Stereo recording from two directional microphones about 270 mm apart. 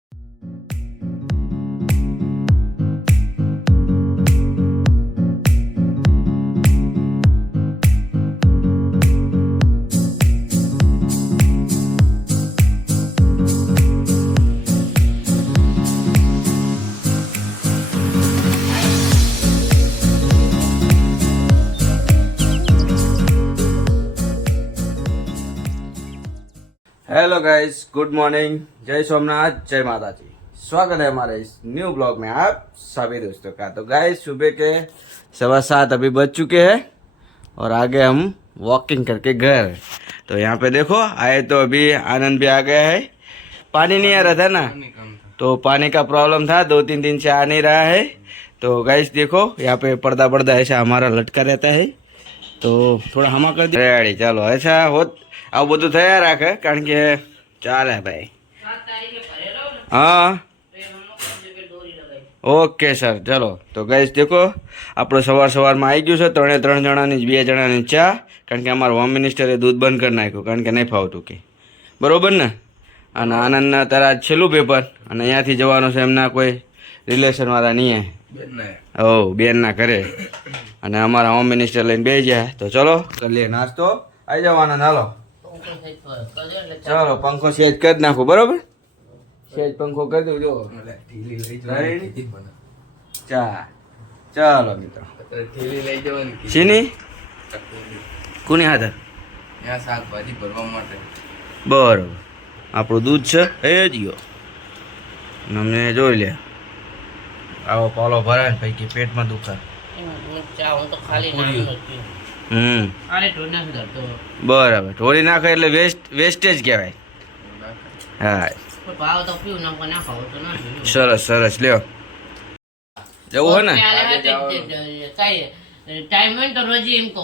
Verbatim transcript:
Hello guys, good morning, जय सोमनाथ, जय माता जी। स्वागत है हमारे इस न्यू ब्लॉग में आप सभी दोस्तों का। तो गाइस सुबह के सवा सात अभी बज चुके हैं और आगे हम वॉकिंग करके घर। तो यहाँ पे देखो आए तो अभी आनंद भी आ गया है। पानी नहीं आ रहा था ना, तो पानी का प्रॉब्लम था, दो तीन दिन से आ नहीं रहा है। तो गाइस देखो यहाँ पे पर्दा पर्दा ऐसा हमारा लटका रहता है, तो थोड़ा हमा कर दिया। चलो ऐसा हो अब બધું થયા રાખે, કારણ કે ચાલે ભાઈ। हाँ ओके सर, चलो। तो गाइस देखो આપણે સવાર સવારમાં આવી ગયું છે ત્રણે ત્રણ જણાની બે જણાની ચા, કારણ કે અમારા હોમ મિનિસ્ટરે દૂધ બંધ કરી નાખ્યું, કારણ કે નહીં ફાવતું કે બરોબર ને। અને આનંદના તારા છેલ્લું પેપર અને અહીંયાથી જવાનું છે એમના કોઈ રિલેશનવાળા નહીં હો બેનના ઘરે, અને અમારા હોમ મિનિસ્ટર લઈને બેસી જાય। તો ચલો કરી લઈએ નાસ્તો, આવી જાવ આનંદ, હાલો चलो पंखो सेज कर नाखो, बराबर सेज पंखो कर दो जो चा। चलो मित्रों सीनी कोनी हाथ या शाकभाजी भरवा माटे बराबर आपणो दूध छे ए जियो नमने જોઈ લે। આવો પાલો ભરાય ભાઈ કે પેટમાં દુખા ચા હું તો ખાલી નાખી નથી। હમ આને ઢોળી નાખી દો તો બરાબર, ઢોળી નાખે એટલે વેસ્ટ વેસ્ટેજ કહેવાય। હા ભાવ તો પીવું ના ના ખાવ તો ના। સરસ સરસ, લ્યો જવું હે ને કાઈ ટાઈમ હોય તો રોજ એમ કહો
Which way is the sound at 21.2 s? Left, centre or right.
Centre.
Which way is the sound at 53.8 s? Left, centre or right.
Centre.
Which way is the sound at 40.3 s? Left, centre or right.
Centre.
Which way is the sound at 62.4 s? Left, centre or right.
Centre.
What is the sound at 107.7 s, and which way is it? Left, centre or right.
Speech, centre.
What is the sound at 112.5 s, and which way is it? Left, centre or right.
A man's voice, centre.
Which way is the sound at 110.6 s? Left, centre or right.
Right.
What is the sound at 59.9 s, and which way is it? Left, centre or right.
A man's voice, centre.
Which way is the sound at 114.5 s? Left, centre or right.
Centre.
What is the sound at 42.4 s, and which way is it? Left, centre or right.
A man's voice, centre.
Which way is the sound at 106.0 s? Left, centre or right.
Centre.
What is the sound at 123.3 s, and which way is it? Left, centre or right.
Speech, centre.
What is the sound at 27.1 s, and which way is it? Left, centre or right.
Speech, centre.